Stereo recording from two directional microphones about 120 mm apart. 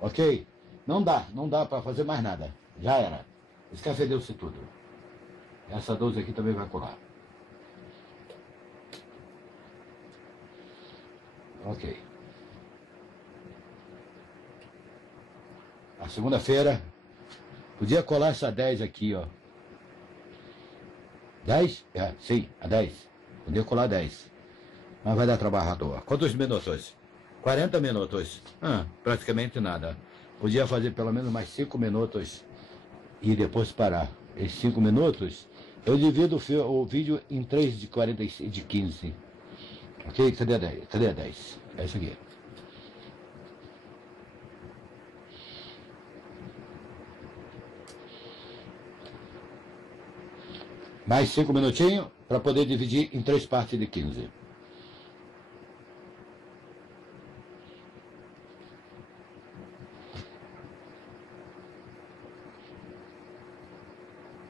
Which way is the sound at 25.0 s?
30° right (ahead or behind).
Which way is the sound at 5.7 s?
35° right (ahead or behind).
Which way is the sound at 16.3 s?
30° right (ahead or behind).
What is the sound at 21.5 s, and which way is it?
Speech, 35° right (ahead or behind).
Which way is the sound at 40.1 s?
30° right (ahead or behind).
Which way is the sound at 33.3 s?
30° right (ahead or behind).